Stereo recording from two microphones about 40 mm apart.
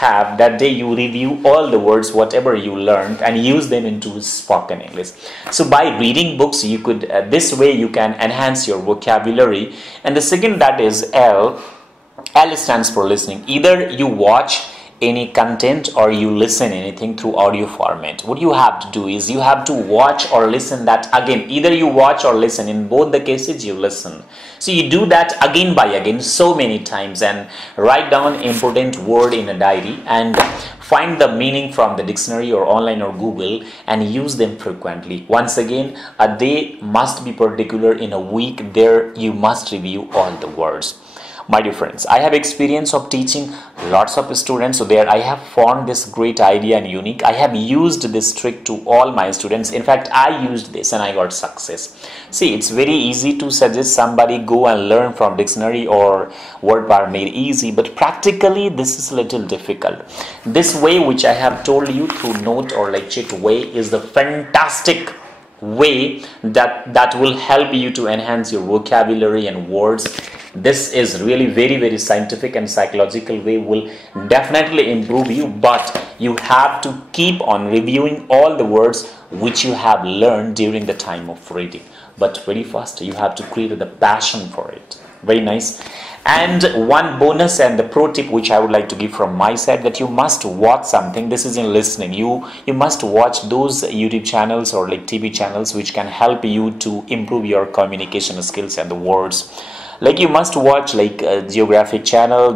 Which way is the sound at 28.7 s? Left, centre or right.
Centre.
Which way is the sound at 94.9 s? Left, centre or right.
Right.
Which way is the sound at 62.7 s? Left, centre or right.
Centre.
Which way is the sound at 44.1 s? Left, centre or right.
Centre.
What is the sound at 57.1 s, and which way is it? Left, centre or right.
A woman's voice, centre.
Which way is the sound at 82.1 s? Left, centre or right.
Centre.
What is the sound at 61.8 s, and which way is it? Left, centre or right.
Speech, right.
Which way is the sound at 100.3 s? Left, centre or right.
Centre.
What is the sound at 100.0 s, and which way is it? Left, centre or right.
Speech, centre.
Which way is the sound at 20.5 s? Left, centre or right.
Centre.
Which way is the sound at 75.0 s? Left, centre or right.
Centre.